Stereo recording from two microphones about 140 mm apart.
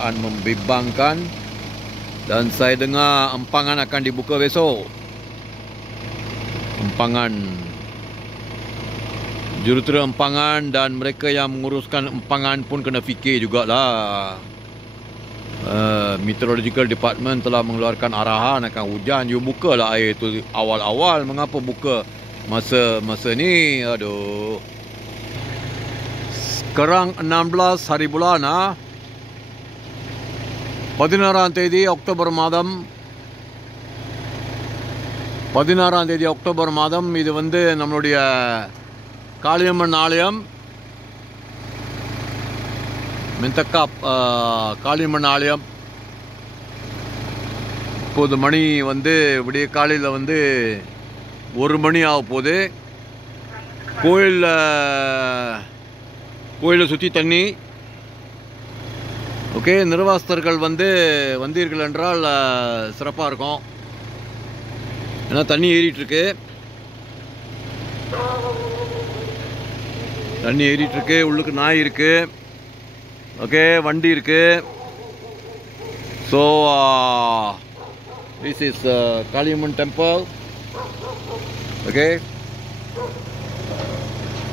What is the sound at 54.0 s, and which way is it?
Speech, 5° left (ahead or behind).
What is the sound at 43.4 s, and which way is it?
Speech, 5° left (ahead or behind).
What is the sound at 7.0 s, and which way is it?
Speech, 5° left (ahead or behind).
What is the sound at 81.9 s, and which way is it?
Speech, centre (ahead or behind).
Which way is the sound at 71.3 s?
20° left (ahead or behind).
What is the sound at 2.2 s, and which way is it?
Speech, 10° left (ahead or behind).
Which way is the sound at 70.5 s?
Centre (ahead or behind).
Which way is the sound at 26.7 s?
5° left (ahead or behind).